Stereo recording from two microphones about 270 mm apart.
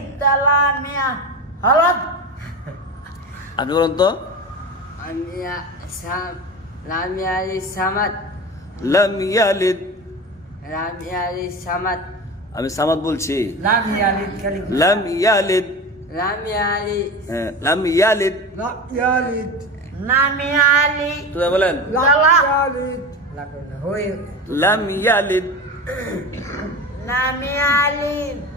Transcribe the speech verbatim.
আপনি বলুন তো। লাম ইয়ালিদ সামাদ। লাম ইয়ালিদ। লাম ইয়ালিদ সামাদ। আমি সামাদ বলছি। লাম ইয়ালিদ খালি। লাম ইয়ালিদ। লাম ইয়ালিদ। লাম ইয়ালিদ। লাম ইয়ালিদ। নাম ইয়ালিদ। তুই বলেন। ইয়ালিদ। লাম ইয়ালিদ। নাম ইয়ালিদ।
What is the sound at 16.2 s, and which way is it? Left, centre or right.
Speech, left.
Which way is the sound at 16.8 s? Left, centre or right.
Centre.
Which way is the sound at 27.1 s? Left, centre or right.
Centre.